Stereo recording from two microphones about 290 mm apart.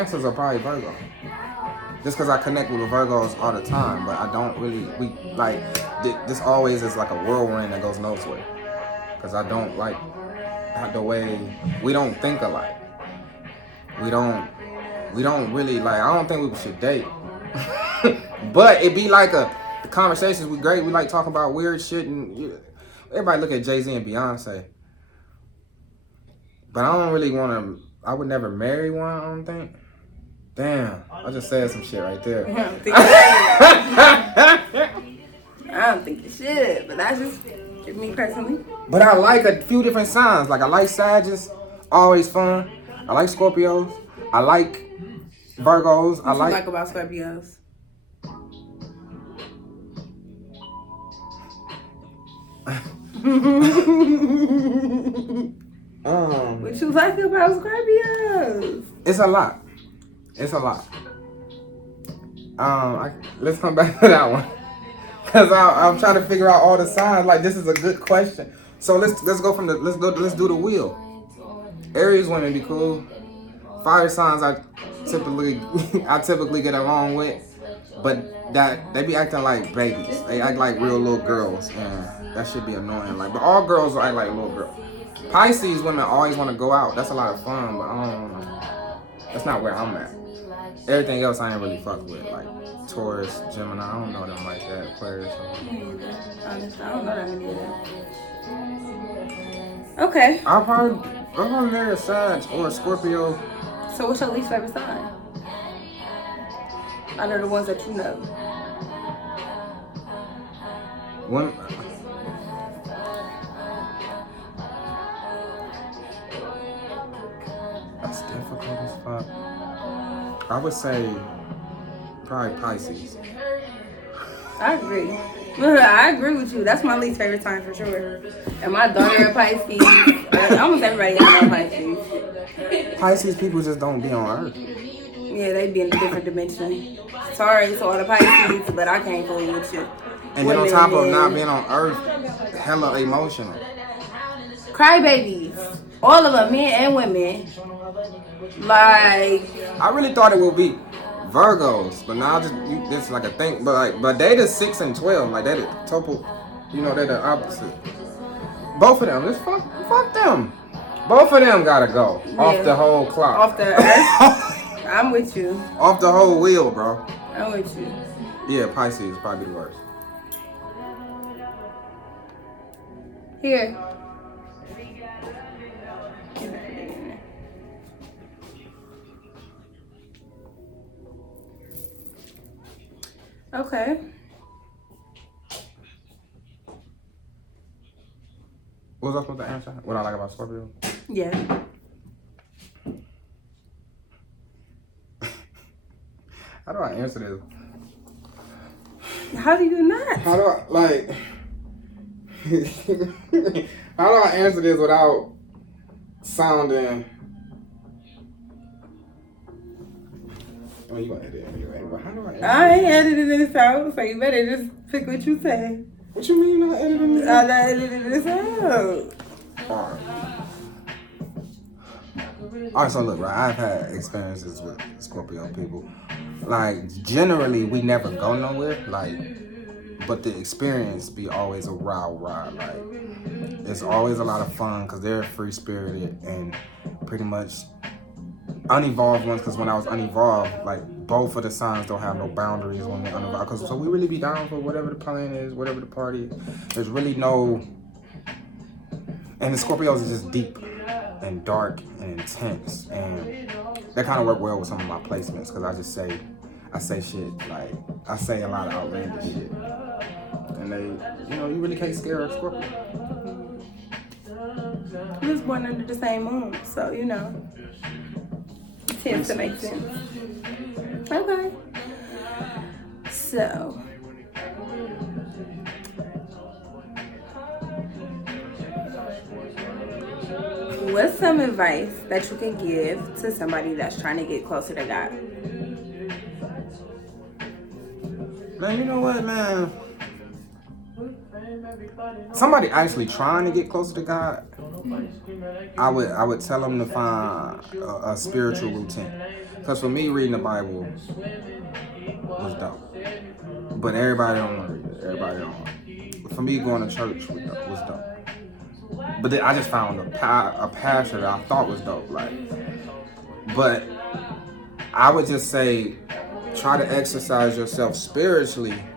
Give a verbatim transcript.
Cancers are probably Virgo. Just because I connect with the Virgos all the time, but I don't really, we like, this always is like a whirlwind that goes nowhere. Because I don't like the way, we don't think alike. We don't, we don't really, like, I don't think we should date. But it be like a, the conversations we great, we like talking about weird shit, and you, everybody look at Jay-Z and Beyonce. But I don't really want to, I would never marry one, I don't think. Damn, I just said some shit right there. I don't think I don't think you should, but that's just me personally. But I like a few different signs. Like I like Sagittarius, always fun. I like Scorpios. I like Virgos. What I like. What you like about Scorpios? um, what you like about Scorpios? It's a lot. It's a lot. Um, I, let's come back to that one, cause I, I'm trying to figure out all the signs. Like this is a good question. So let's let's go from the let's go let's do the wheel. Aries women be cool. Fire signs I typically I typically get along with, but that they be acting like babies. They act like real little girls, and that should be annoying. Like, but all girls act like little girls. Pisces women always want to go out. That's a lot of fun, but I don't know. That's not where I'm at. Everything else I ain't really fuck with, like Taurus, Gemini. I don't know them like that. Aquarius. Honestly, I don't know that many of them. Okay. I'll probably, I'll probably marry a Sag or a Scorpio. So what's your least favorite sign? I know the ones that you know. One. That's difficult as fuck. I would say probably Pisces. I agree. I agree with you. That's my least favorite sign for sure. And my daughter a Pisces. Almost everybody knows Pisces. Pisces people just don't be on Earth. Yeah, they be in a different dimension. Sorry to all the Pisces, but I can't fool with you. And then on top of not being on Earth, hella emotional. Crybabies. All of them, men and women. Like, I really thought it would be Virgos, but now just you, this is like a thing. But like, but they the six and twelve, like they the total, you know, they're the opposite. Both of them, just fuck, fuck them. Both of them gotta go yeah. off the whole clock. Off the earth. I'm with you. Off the whole wheel, bro. I'm with you. Yeah, Pisces is probably the worst. Here. Okay. What was I supposed to answer? What I like about Scorpio? Yeah. How do I answer this? How do you not? How do I, like... How do I answer this without sounding... Oh, you gonna edit it anyway, but how do I edit I ain't editing this out, so you better just pick what you say. What you mean not editing this out? I'm not editing this out. Alright. Alright, so look, right, I've had experiences with Scorpio people. Like, generally, we never go nowhere, like, but the experience be always a wild ride. Like, it's always a lot of fun because they're free-spirited and pretty much unevolved ones, because when I was unevolved, like, both of the signs don't have no boundaries when they're unevolved. Cause, so we really be down for whatever the plan is, whatever the party is. There's really no... And the Scorpios is just deep and dark and intense. And that kind of work well with some of my placements, because I just say... I say shit, like, I say a lot of outlandish shit. And they, you know, you really can't scare a Scorpio. We was born under the same moon, so, you know, it tends to make sense. Okay. So. What's some advice that you can give to somebody that's trying to get closer to God? Man, you know what, man? Somebody actually trying to get closer to God, I would I would tell them to find a, a spiritual routine. Because for me, reading the Bible was dope. But everybody don't want to read it. Everybody don't want it. But for me, going to church was dope. Was dope. But then I just found a, pa- a pastor that I thought was dope. Like, but I would just say, try to exercise yourself spiritually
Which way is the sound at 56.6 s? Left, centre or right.
Centre.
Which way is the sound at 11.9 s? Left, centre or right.
Centre.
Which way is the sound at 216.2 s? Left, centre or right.
Right.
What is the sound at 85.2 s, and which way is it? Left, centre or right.
Speech, centre.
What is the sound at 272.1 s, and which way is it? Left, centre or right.
Music, centre.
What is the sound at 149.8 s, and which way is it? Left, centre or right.
Speech, centre.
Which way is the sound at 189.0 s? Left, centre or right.
Centre.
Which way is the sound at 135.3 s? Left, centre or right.
Centre.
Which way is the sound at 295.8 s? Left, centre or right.
Centre.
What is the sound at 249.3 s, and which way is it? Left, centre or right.
Speech, centre.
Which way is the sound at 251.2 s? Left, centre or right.
Centre.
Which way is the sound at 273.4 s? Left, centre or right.
Centre.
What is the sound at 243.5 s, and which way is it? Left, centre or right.
Speech, centre.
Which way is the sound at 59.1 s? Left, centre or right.
Centre.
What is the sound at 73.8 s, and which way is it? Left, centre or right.
Speech, centre.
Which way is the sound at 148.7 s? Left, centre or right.
Centre.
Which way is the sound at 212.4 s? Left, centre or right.
Centre.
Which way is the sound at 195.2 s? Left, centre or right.
Centre.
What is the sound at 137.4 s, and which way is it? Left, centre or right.
A woman's voice, centre.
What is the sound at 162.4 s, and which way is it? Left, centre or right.
Speech, centre.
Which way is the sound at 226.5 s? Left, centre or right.
Centre.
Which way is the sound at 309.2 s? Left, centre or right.
Centre.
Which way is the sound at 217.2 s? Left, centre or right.
Centre.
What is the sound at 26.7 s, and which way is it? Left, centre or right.
Speech, centre.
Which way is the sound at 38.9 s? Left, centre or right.
Centre.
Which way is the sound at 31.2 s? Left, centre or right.
Centre.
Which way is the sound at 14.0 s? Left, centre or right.
Centre.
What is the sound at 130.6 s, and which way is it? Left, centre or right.
A woman's voice, centre.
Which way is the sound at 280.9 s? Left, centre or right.
Centre.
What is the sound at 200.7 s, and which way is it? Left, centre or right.
Speech, centre.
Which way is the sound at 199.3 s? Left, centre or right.
Centre.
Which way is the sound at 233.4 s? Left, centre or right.
Centre.